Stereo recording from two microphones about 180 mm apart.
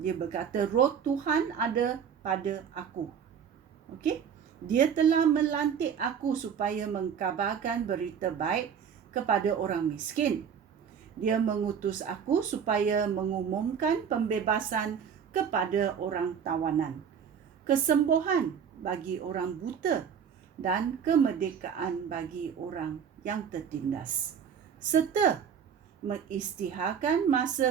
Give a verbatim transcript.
Dia berkata, roh Tuhan ada pada aku. Okey? Dia telah melantik aku supaya mengkabarkan berita baik kepada orang miskin. Dia mengutus aku supaya mengumumkan pembebasan kepada orang tawanan, kesembuhan bagi orang buta dan kemerdekaan bagi orang yang tertindas, serta mengisytiharkan masa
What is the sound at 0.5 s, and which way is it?
Speech, 45° right (ahead or behind).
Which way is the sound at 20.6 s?
50° right (ahead or behind).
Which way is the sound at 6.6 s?
45° right (ahead or behind).